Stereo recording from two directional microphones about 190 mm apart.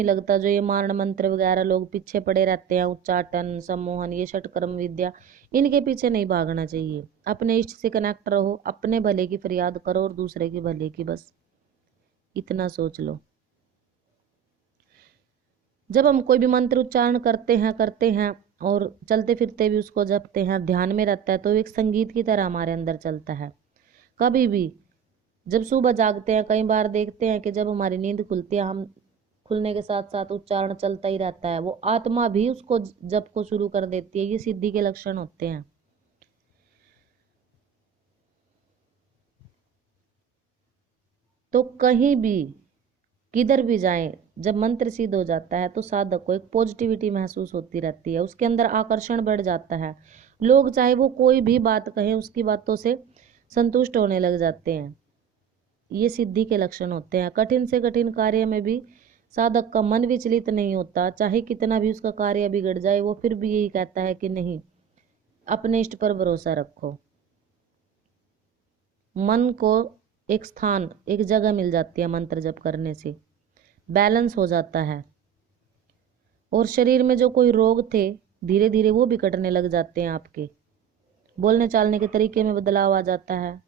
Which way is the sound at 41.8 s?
45° right (ahead or behind).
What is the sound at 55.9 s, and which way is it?
A woman's voice, 50° right (ahead or behind).